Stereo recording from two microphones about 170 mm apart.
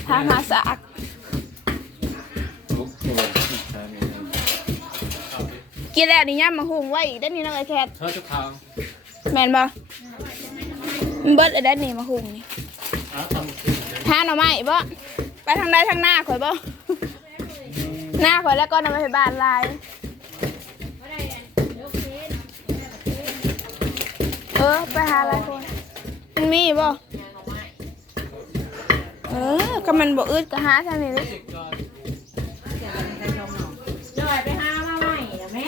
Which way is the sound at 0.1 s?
20° left (ahead or behind).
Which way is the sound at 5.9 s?
5° right (ahead or behind).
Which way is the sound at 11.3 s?
40° right (ahead or behind).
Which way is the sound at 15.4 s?
10° right (ahead or behind).